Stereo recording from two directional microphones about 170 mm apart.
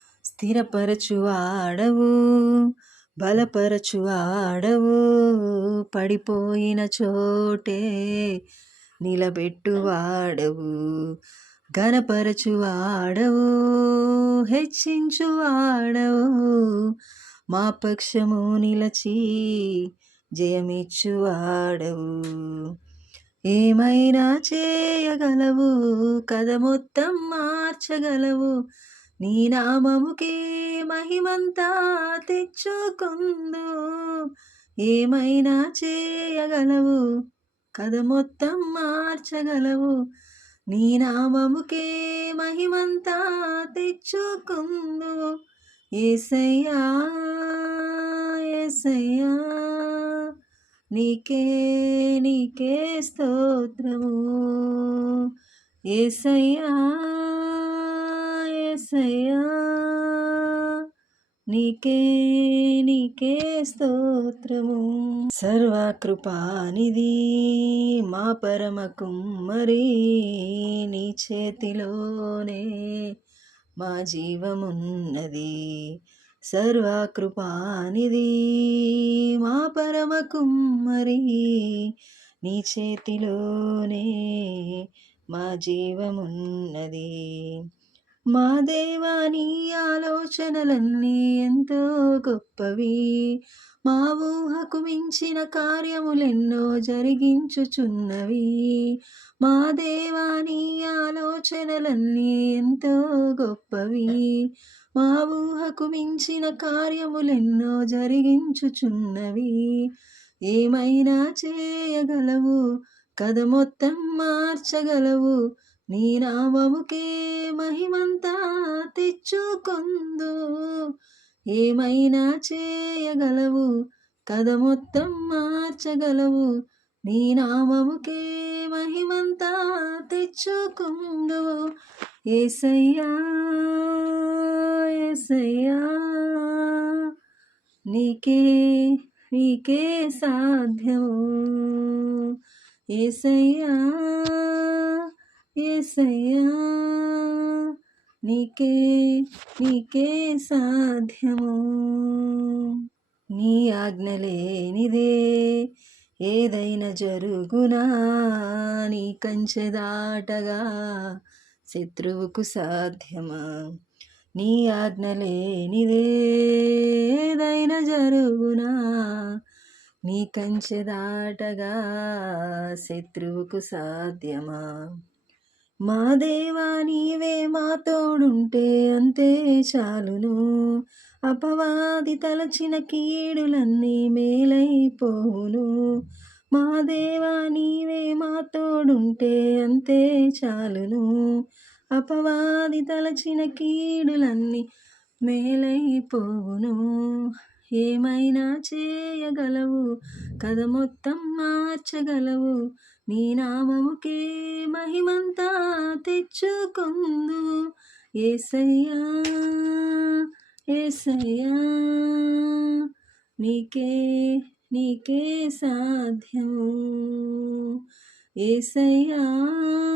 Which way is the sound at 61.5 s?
10° right (ahead or behind).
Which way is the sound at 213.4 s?
40° right (ahead or behind).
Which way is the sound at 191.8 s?
15° right (ahead or behind).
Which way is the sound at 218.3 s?
35° right (ahead or behind).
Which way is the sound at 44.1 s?
10° right (ahead or behind).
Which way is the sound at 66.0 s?
20° right (ahead or behind).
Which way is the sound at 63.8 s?
20° right (ahead or behind).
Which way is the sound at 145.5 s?
25° right (ahead or behind).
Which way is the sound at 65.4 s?
15° right (ahead or behind).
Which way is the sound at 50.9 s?
15° right (ahead or behind).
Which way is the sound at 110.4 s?
20° right (ahead or behind).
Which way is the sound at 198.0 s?
5° right (ahead or behind).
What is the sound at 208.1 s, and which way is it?
Speech, 10° right (ahead or behind).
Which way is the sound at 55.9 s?
5° right (ahead or behind).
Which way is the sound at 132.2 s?
15° right (ahead or behind).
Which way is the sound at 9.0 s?
15° right (ahead or behind).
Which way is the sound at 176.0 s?
15° right (ahead or behind).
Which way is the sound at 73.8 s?
20° right (ahead or behind).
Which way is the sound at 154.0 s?
20° right (ahead or behind).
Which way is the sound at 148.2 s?
20° right (ahead or behind).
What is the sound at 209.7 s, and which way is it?
Speech, 25° right (ahead or behind).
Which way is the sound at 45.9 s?
15° right (ahead or behind).